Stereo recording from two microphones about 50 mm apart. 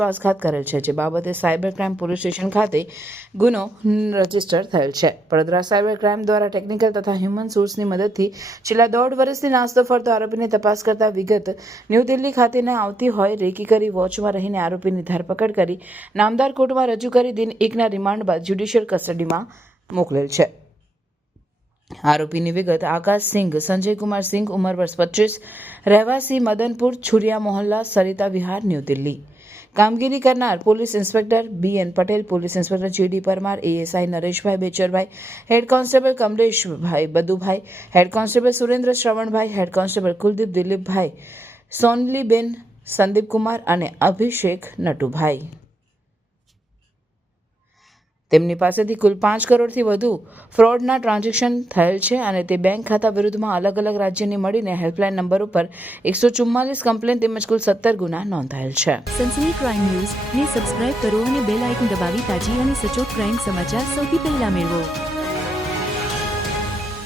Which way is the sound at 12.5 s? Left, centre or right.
Right.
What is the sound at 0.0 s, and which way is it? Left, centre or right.
Speech, right.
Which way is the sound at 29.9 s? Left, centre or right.
Right.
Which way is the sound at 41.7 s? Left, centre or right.
Right.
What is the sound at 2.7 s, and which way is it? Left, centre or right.
Speech, right.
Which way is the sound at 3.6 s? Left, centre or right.
Centre.